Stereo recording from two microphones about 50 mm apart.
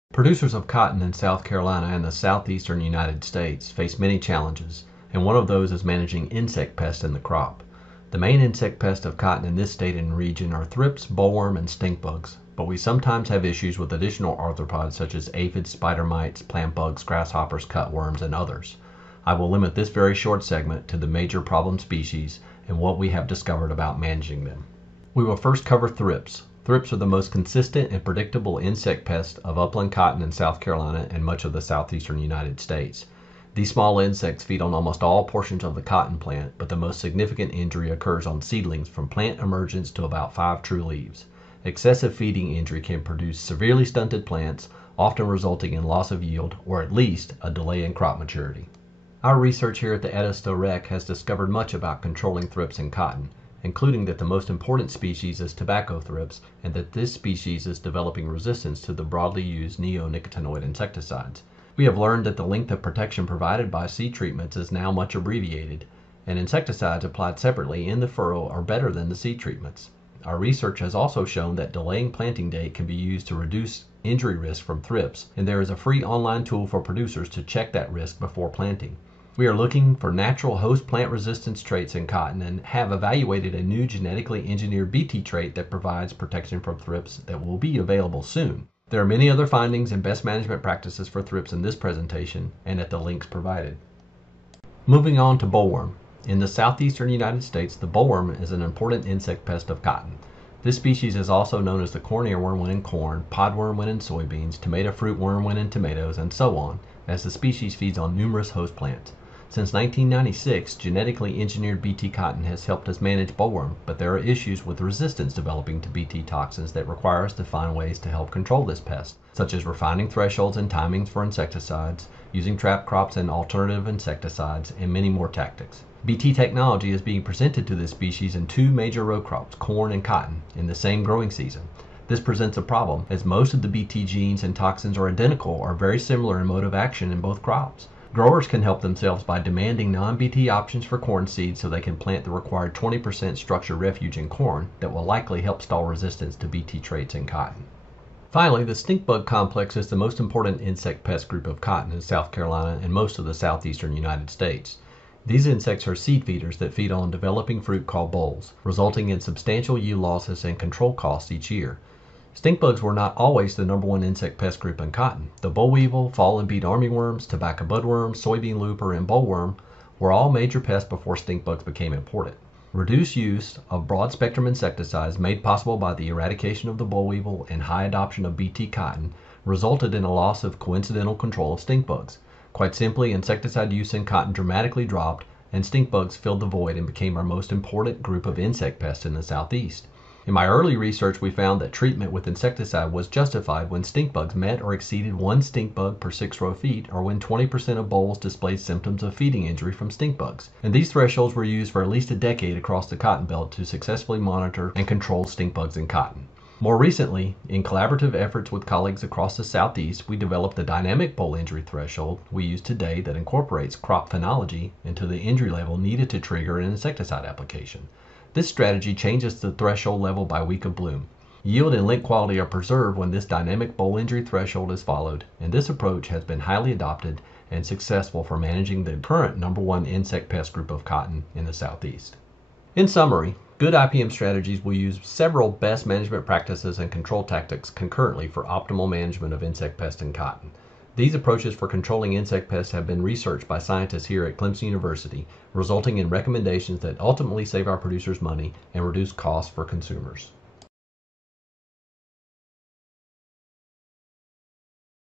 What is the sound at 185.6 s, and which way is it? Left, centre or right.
Speech, left.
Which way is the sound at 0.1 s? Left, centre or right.
Left.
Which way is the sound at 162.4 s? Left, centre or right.
Left.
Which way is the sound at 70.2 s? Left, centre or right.
Left.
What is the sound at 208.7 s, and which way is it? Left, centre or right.
Speech, left.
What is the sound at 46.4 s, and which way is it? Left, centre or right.
Speech, left.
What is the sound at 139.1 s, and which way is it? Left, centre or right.
Speech, left.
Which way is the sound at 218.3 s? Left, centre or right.
Left.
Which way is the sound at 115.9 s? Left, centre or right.
Left.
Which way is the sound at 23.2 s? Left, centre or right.
Left.